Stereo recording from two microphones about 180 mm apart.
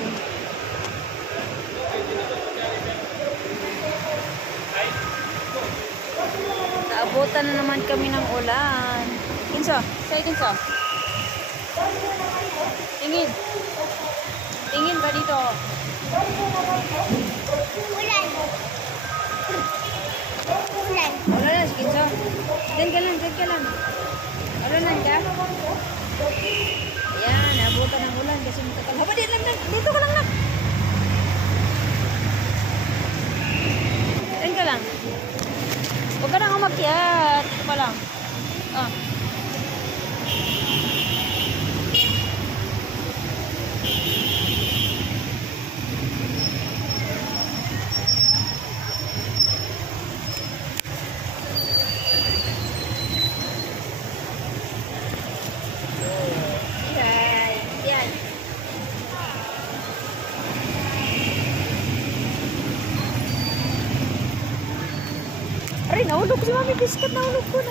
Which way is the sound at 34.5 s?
10° left (ahead or behind).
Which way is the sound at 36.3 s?
20° left (ahead or behind).